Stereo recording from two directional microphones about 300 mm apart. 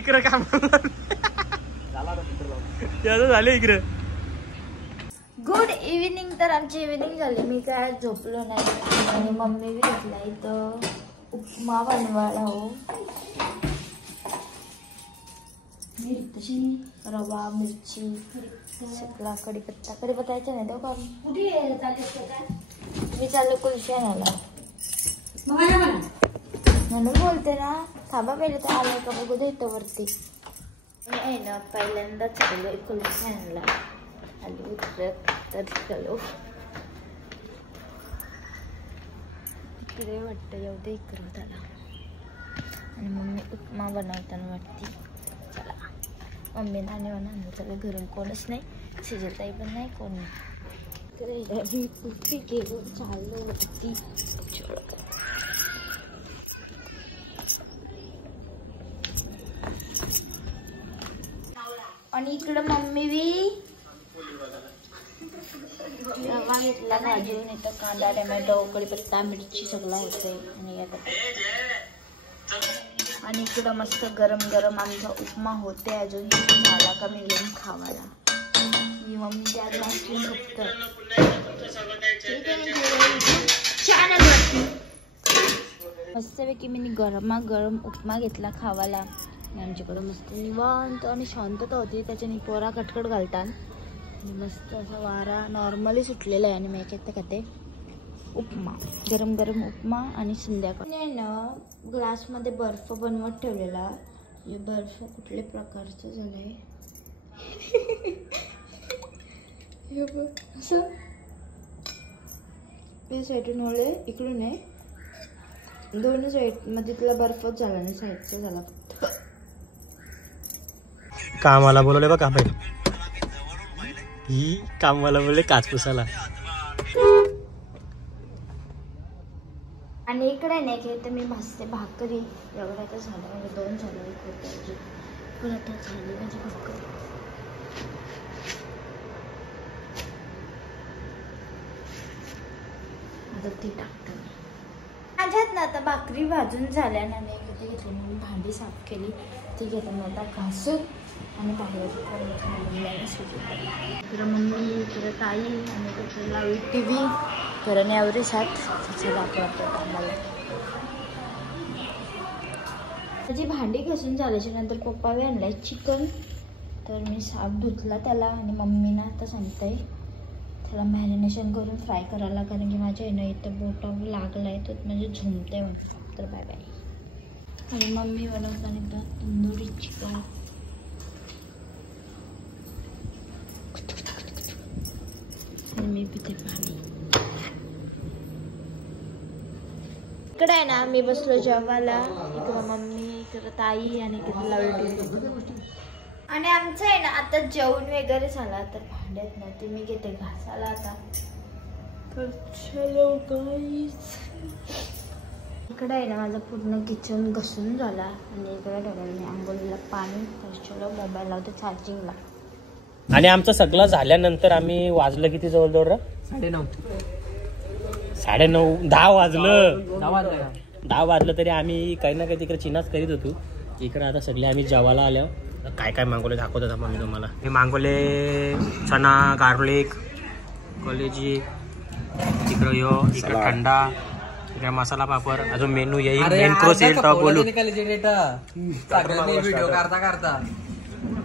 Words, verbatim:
इकडे काम झाले इकडे. Good evening. तर आमची इव्हिनिंग झाली. मी काय झोपलो नाही आणि मम्मी बी घेतला इथं उपमा बनवायला. हो मिरची रवा मिरची शिकला कढीपत्ता कढीपत्ता यायचा नाही. देऊ का मी चाललो कुलशा आणायला म्हणून बोलते ना. थांबा पहिले तर आलाय का बघू देतो वरती. मी आहे ना पहिल्यांदा चाललोय कुलशा आणायला. आली उतरत तर चलो इकडे वाटतं येऊ दे इकडं त्याला. आणि मम्मी उपमा बनवताना वाटते. चला मम्मी नाणे म्हणा सगळं घरून कोणच नाही. सिजलताई पण नाही कोण नाही. तर मी कुठे गेलो चाललो वरती. आणि इकडं मम्मी बी रवा घेतला भाजून. इथं कांदा टोमॅटो कढीपत्ता मिरची सगळं होते. आणि आणि इकडं मस्त गरम गरम आमचा उपमा होते. अजून झाला का मी घेऊन खावायला. मी मम्मी त्या नाश्ती फक्त मस्तपैकी मी गरमा गरम उपमा घेतला खावायला. आमच्याकडं मस्त निवांत आणि शांतता होती. त्याच्याने पोरा कटकट घालतात. मस्त असा वारा नॉर्मली सुटलेला आहे. आणि मी याच्यात खाते उपमा गरम गरम उपमा. आणि संध्याकाळी आहे ना ग्लासमध्ये बर्फ बनवत ठेवलेला. हे बर्फ कुठल्या प्रकारचं झालं आहे हे बघ असं. या साईडून ओळे इकडून आहे. दोन्ही साईड मध्ये तुला बर्फच झाला नाही. साईडचा झाला फक्त. कामाला बोलवले बघा पहिले. ही कामाला बोलले काचपुसाला. आणि इकडे नाही की तर मी भाजते भाकरी. एवढा तर झालं म्हणजे दोन झालं एक होते पण आता झाली माझी भाकरी. आता ती टाकते माझ्यात ना. आता भाकरी भाजून झाल्याने मी किती घेतली मी भांडी साफ केली. ती घेते मी आता घासून आणि बाहेर इकडं मम्मी इकडं ताई आणि इकडं लावली टी व्ही. कारण एवढे सात तिचं वापरतो आम्हाला. माझी भांडी घासून झाल्याच्या नंतर पप्पा बी आणलाय चिकन. तर मी साफ धुतला त्याला. आणि मम्मीना आता सांगताय त्याला मॅरिनेशन करून फ्राय करायला. कारण की माझ्या आहे ना इथं बोटावर लागला आहे तर म्हणजे झुमते म्हणतात. तर बाय बाय. आणि मम्मी बनवताना एकदा तंदुरी चिकन. आणि मी पिते पाणी. इकडे आहे ना मी बसलो जेवायला. इकडं मम्मी इकडं ताई आणि इकडं लावली. आणि आमचं आहे ना आता जेवण वगैरे झाला. तर भांड्यात ना ते मी घेते घासाला आता. तर चलो गाईस. इकडे आहे ना माझं पूर्ण किचन घसून झाला. आणि इकडे ठेवलं मी आंघोळीला पाणी. तर चलो मोबाईल लावते चार्जिंगला. आणि आमचं सगळं झाल्यानंतर आम्ही वाजलं किती जवळजवळ साडे नऊ साडे नऊ दहा वाजलं दहा वाजलं तरी आम्ही काही ना काही तिकडे चिनाच करीत होतो. इकडे आता सगळे आम्ही जेवायला आलो. काय काय मागवले दाखवत होता मम्मी तुम्हाला. हे मागवले चना गार्लिक कॉलेजी. तिकडं यो इकडे थंडा इकडे मसाला पापड. अजून मेनू येईल. मेन कोर्स येईल. टॉप बोलू व्हिडिओ करता करता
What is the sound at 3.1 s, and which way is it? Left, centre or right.
A woman's voice, centre.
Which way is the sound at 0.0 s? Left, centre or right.
Centre.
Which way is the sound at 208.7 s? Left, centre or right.
Centre.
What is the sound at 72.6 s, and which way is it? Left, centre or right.
Cutlery, centre.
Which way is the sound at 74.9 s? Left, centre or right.
Centre.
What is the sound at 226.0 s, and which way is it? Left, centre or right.
Speech, centre.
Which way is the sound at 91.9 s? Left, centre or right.
Centre.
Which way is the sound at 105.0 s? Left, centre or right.
Left.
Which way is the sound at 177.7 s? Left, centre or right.
Centre.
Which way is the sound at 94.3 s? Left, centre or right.
Left.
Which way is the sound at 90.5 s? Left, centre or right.
Left.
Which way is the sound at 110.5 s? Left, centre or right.
Left.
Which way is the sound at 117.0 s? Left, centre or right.
Left.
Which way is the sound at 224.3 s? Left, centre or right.
Centre.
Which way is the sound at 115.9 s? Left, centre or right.
Left.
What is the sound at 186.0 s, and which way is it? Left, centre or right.
Speech, centre.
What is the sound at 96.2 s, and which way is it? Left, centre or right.
A woman's voice, centre.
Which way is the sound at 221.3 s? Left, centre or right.
Centre.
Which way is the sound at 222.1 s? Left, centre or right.
Centre.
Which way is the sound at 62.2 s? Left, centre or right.
Centre.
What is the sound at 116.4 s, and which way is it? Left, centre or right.
A woman's voice, centre.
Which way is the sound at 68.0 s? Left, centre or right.
Centre.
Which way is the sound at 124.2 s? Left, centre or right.
Centre.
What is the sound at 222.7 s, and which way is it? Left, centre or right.
Speech, centre.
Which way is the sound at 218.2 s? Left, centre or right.
Centre.